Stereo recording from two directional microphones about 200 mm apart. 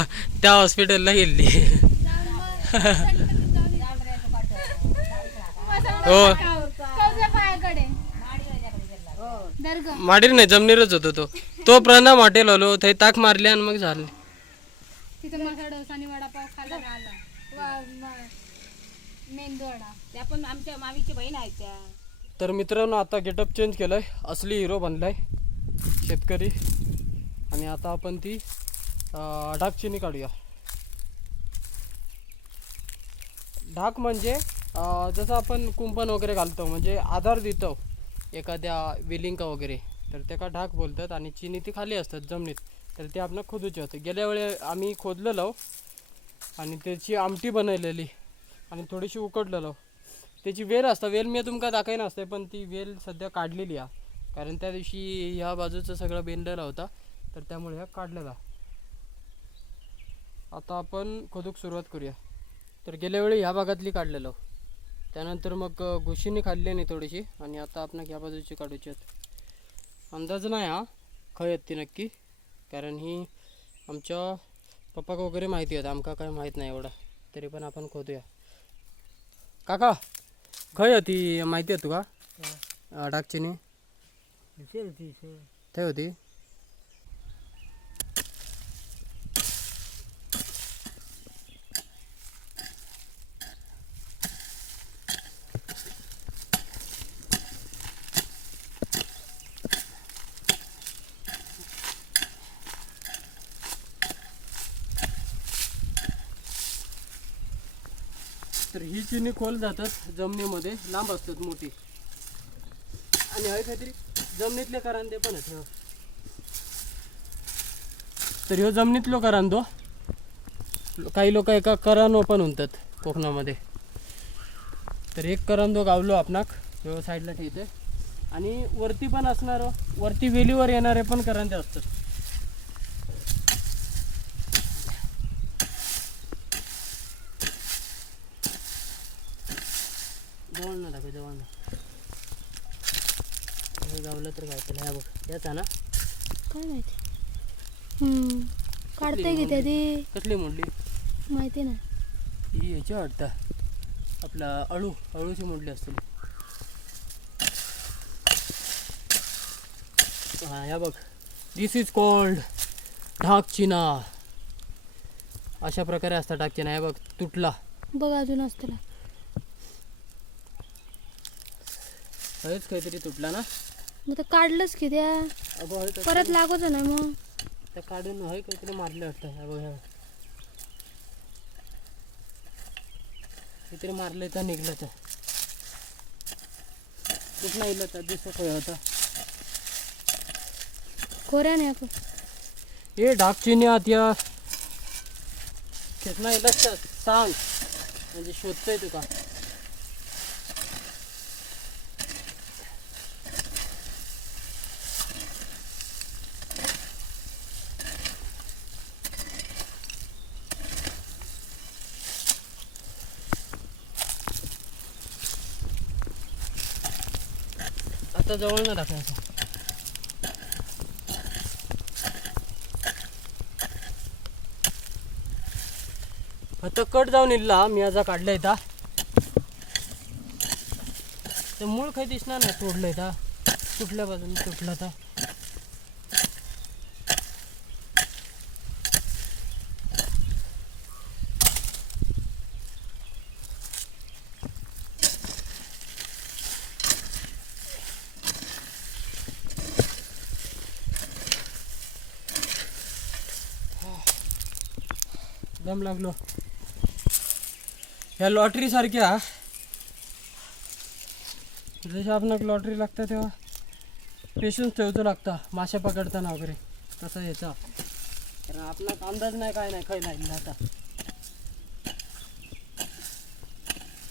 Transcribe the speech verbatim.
त्या हॉस्पिटलला गेली. हो माडीर नाही जमनीरच होतो तो तो प्रणाम हॉटेल आलो थंय ताक मारले आणि मग झाले. तिथं मसाला डोसा आणि वडापाव खाल्ला मेंदूवडा त्या पण आमच्या मामीची बहीण आहे त्या. तर मित्रांनो आता गेटअप चेंज केलाय असली हिरो बनलाय शेतकरी आणि आता आपण ती डागचिनी काढूया. ढाक म्हणजे जसं आपण कुंपण वगैरे घालतो म्हणजे आधार देतो एखाद्या विलिंका वगैरे तर त्याला ढाक बोलतात आणि चिनी ती खाली असतात जमिनीत तर ते आपण खोदूचे होते. गेल्या वेळी आम्ही खोदलेलो आणि त्याची आमटी बनवलेली आणि थोडीशी उकडलेलो. त्याची वेल असता वेल मी तुमका दाखवायला असते पण ती वेल सध्या काढलेली आहे कारण त्या दिवशी ह्या बाजूचा सगळा बेंडला होता तर त्यामुळे ह्या काढलेला. आता आपण खोदूक सुरुवात करूया. तर गेल्या वेळी ह्या भागातली काढलेलो त्यानंतर मग घुशीने खाल्ली नाही थोडीशी आणि आता आपण ह्या बाजूची काढूची आहेत. अंदाज नाही हा खय आहेत ती नक्की कारण ही आमच्या पप्पाक वगैरे माहिती आहेत आमका काय माहीत नाही एवढं तरी पण आपण खोदूया. काका खय होती माहिती आहे तुका डागचिनी थंय होती. तर ही चिनी खोल जातात जमिनीमध्ये लांब असतात मोठी आणि हवे काहीतरी जमिनीतले करांदे पण आहेत. तर ह्यो जमिनीतलो करांदो काही लोक एका करानो पण म्हणतात कोकणामध्ये. तर एक करांदो गावलो आपणाक ह्यो साईडला ठेवते आणि वरती पण असणार वरती वेलीवर येणारे पण करांदे असतात. जवळ ना दाखव जवळ ना गावलं तर काय केलं ह्या बघ याचा ना काय माहिती काढते की ती कसली मोडली माहिती ना ही ह्याची वाटतं आपला अळू अळूची मोडली असते. हा ह्या बघ दिस इज कॉल्ड डागचिना. अशा प्रकारे असतात डागचिना. ह्या बघ तुटला बघ अजून असतं हळूच काहीतरी तुटला ना मग तर काढलंच की त्या परत लागत नाही मग त्या काढून हय काहीतरी मारलं वाटतं. ह्या बघ काहीतरी मारलं तर निघलं तर कुठला इला त्या दिवसा काय होता खोऱ्याने आपण हे डागचिनी आत या खेचना इला सांग म्हणजे शोधतोय तुका. आता जवळ ना टाकायचं फक्त कट जाऊन इल्ला मी आज काढला येता ते मूळ काही दिसणार नाही तोडलं येता कुठल्या बाजूने तुटला था. दम लागलो ह्या लॉटरी सारख्या जसे आपणाक लॉटरी लागता तेव्हा पेशन्स ठेवतो लागता मासे पकडताना वगैरे तसा याचा कारण आपणाक अंदाज नाही काय नाही काही नाही आता.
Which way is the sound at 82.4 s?
Centre (ahead or behind).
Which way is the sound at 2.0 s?
30° right (ahead or behind).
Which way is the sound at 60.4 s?
5° left (ahead or behind).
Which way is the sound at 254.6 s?
20° right (ahead or behind).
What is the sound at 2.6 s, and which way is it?
Speech, 10° right (ahead or behind).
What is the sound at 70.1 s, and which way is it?
Speech, 5° right (ahead or behind).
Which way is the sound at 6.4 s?
50° right (ahead or behind).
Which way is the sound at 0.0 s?
5° right (ahead or behind).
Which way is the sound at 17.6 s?
40° right (ahead or behind).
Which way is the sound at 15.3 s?
50° right (ahead or behind).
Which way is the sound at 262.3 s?
10° right (ahead or behind).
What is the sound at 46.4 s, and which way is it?
Speech, 10° left (ahead or behind).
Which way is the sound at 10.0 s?
5° right (ahead or behind).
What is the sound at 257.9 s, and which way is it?
Speech, 5° right (ahead or behind).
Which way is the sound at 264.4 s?
10° right (ahead or behind).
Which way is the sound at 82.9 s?
15° right (ahead or behind).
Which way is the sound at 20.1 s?
20° right (ahead or behind).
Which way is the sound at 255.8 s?
5° left (ahead or behind).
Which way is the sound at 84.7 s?
10° right (ahead or behind).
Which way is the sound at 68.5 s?
5° right (ahead or behind).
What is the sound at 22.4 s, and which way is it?
Speech, centre (ahead or behind).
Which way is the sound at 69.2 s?
15° right (ahead or behind).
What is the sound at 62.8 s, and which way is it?
Speech, 10° right (ahead or behind).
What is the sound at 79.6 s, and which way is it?
Speech, 5° right (ahead or behind).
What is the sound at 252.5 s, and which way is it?
Stir, 90° right.